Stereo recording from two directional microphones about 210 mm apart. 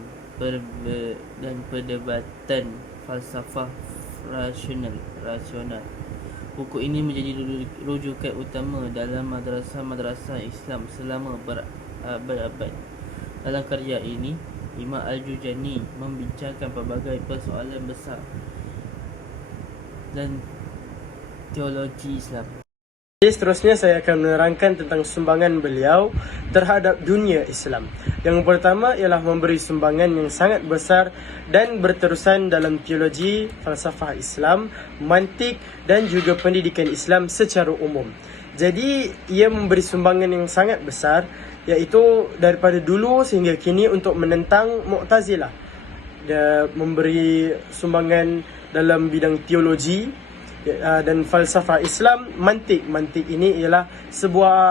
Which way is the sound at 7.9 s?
30° right (ahead or behind).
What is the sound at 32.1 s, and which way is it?
Speech, centre (ahead or behind).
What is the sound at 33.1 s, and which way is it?
Speech, 15° right (ahead or behind).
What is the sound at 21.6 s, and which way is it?
Speech, 30° right (ahead or behind).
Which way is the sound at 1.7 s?
30° right (ahead or behind).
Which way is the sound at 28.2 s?
Centre (ahead or behind).